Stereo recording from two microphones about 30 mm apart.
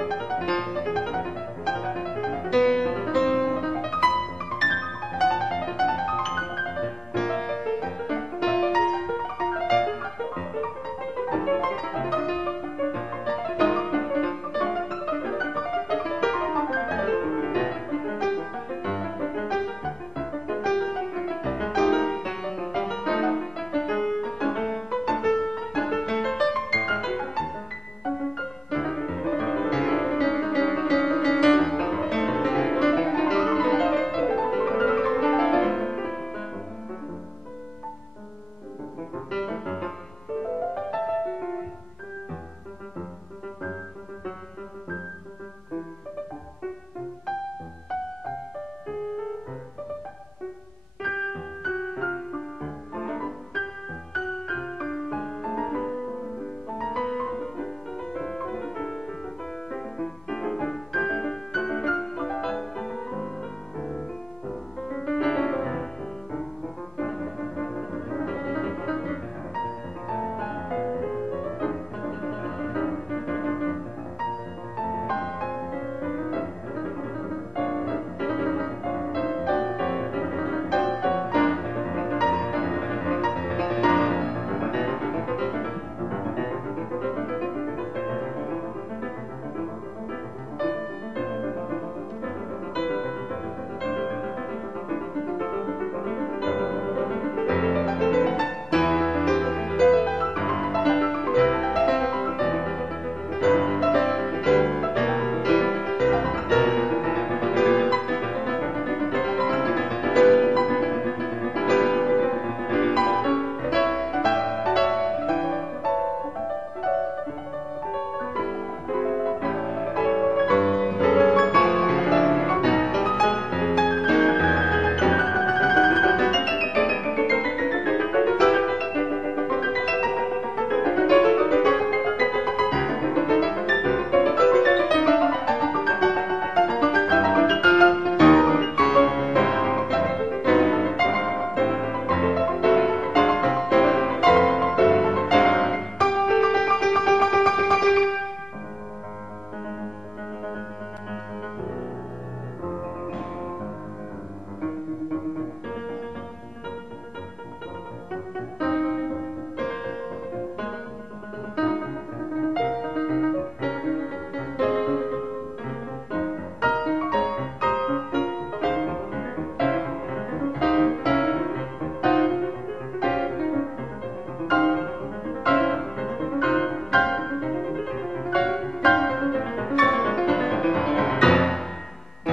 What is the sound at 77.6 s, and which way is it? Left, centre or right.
Music, centre.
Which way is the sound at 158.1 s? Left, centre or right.
Centre.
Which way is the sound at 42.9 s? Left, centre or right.
Centre.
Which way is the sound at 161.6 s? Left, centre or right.
Centre.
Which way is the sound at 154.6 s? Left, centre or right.
Centre.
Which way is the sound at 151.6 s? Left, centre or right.
Centre.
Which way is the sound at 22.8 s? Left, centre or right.
Centre.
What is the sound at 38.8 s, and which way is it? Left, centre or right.
Music, centre.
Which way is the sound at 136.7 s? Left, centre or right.
Centre.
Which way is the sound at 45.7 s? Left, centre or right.
Centre.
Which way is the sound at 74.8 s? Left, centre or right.
Centre.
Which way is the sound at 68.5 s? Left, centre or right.
Centre.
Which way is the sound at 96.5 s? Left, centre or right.
Centre.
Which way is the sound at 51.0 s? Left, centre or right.
Centre.